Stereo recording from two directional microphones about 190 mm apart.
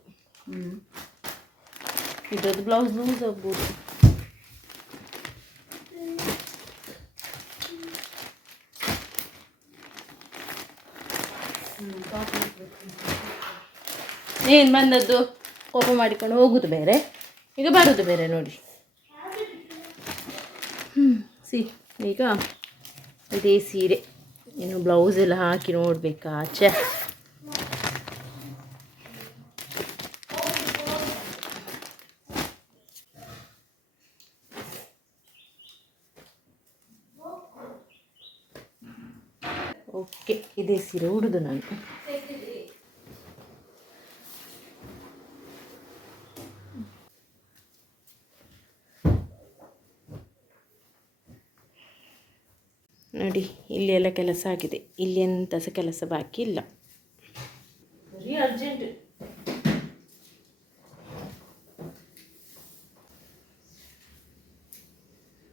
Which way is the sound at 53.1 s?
5° right (ahead or behind).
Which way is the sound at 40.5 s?
10° left (ahead or behind).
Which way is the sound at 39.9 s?
Centre (ahead or behind).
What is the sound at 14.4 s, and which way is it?
Speech, 5° right (ahead or behind).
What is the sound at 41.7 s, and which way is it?
Speech, 5° right (ahead or behind).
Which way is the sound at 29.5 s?
30° left (ahead or behind).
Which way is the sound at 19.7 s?
10° left (ahead or behind).